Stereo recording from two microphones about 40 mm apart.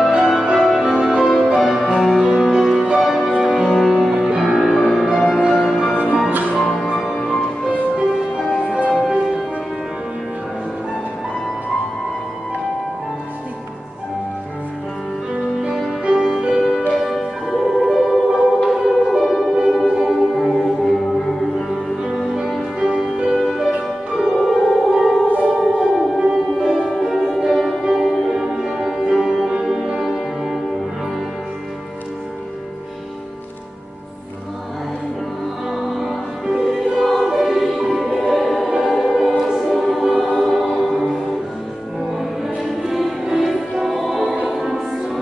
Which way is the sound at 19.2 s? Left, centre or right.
Centre.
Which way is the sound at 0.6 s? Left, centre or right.
Centre.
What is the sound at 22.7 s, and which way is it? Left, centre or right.
Music, right.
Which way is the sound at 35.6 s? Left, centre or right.
Centre.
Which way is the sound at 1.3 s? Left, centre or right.
Centre.